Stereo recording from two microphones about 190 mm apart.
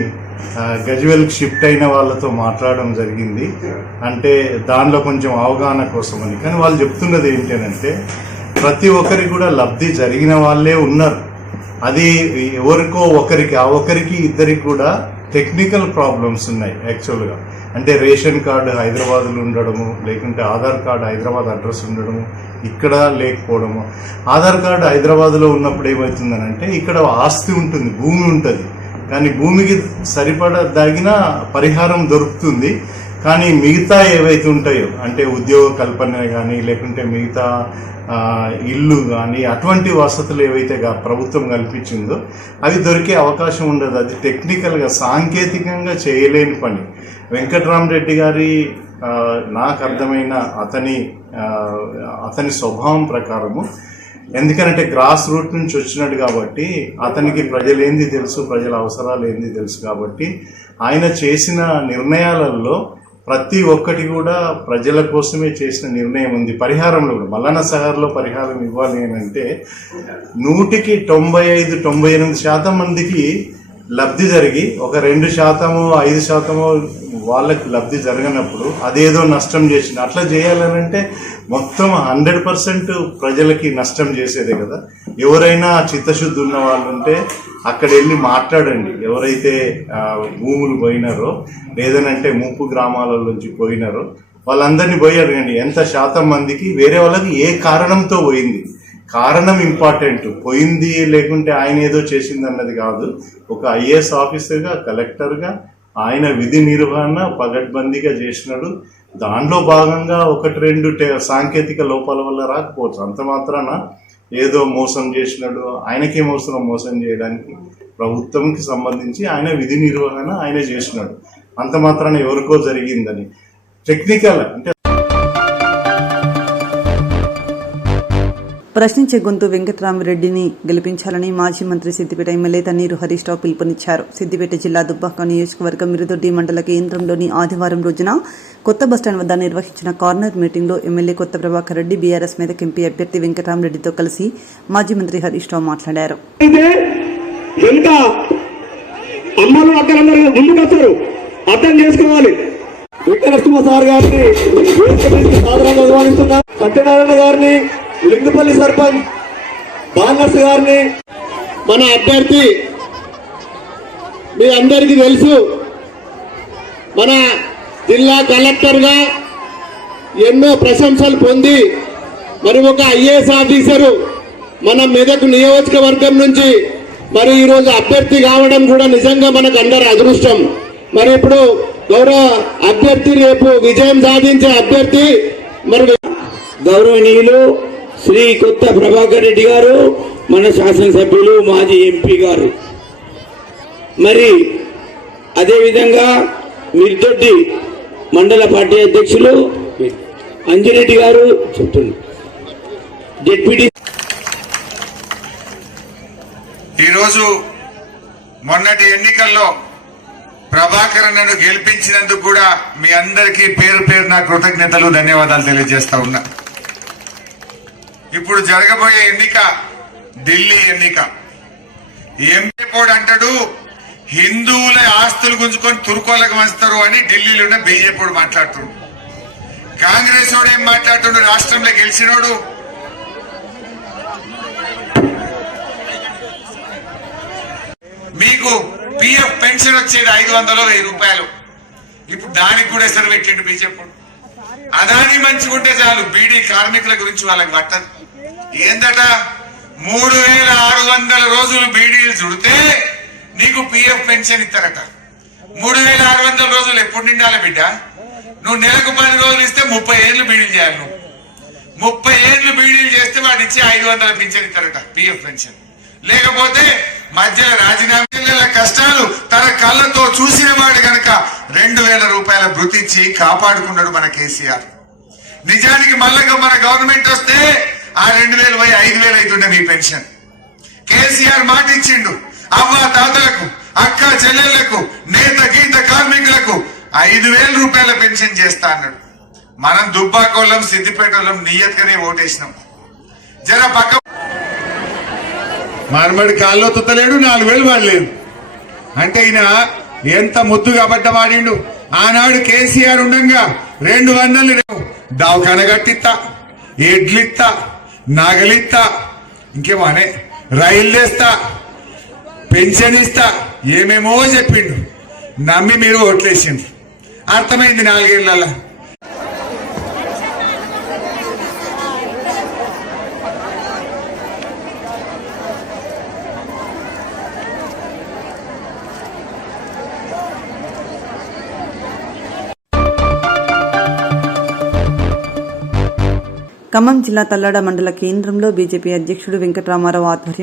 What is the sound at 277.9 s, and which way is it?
A man's voice, 25° right (ahead or behind).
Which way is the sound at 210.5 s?
25° right (ahead or behind).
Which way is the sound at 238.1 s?
25° right (ahead or behind).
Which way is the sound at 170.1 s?
30° right (ahead or behind).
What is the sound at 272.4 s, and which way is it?
A man's voice, 25° right (ahead or behind).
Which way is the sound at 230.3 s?
25° right (ahead or behind).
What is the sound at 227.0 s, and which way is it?
A man's voice, 25° right (ahead or behind).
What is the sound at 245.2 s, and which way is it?
A man's voice, 25° right (ahead or behind).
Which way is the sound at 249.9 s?
25° right (ahead or behind).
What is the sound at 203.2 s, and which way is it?
A man's voice, 30° right (ahead or behind).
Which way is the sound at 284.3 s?
25° right (ahead or behind).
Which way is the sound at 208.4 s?
25° right (ahead or behind).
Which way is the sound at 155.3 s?
30° right (ahead or behind).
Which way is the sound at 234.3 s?
25° right (ahead or behind).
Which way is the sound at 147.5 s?
40° left (ahead or behind).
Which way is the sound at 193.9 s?
35° right (ahead or behind).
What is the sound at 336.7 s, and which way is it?
Speech, 10° right (ahead or behind).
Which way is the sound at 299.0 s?
25° right (ahead or behind).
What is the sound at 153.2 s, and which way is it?
A man's voice, 30° right (ahead or behind).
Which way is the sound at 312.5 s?
25° right (ahead or behind).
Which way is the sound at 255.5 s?
25° right (ahead or behind).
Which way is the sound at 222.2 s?
25° right (ahead or behind).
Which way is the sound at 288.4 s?
25° right (ahead or behind).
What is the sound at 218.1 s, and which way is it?
A man's voice, 20° right (ahead or behind).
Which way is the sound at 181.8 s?
30° right (ahead or behind).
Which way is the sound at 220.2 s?
25° right (ahead or behind).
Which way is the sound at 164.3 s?
30° right (ahead or behind).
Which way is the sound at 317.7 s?
30° right (ahead or behind).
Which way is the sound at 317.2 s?
25° right (ahead or behind).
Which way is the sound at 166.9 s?
30° right (ahead or behind).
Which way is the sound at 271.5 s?
25° right (ahead or behind).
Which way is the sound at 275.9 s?
25° right (ahead or behind).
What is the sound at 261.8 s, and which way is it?
A man's voice, 25° right (ahead or behind).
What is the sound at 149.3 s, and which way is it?
A man's voice, 45° left (ahead or behind).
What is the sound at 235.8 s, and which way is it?
Chatter, 25° right (ahead or behind).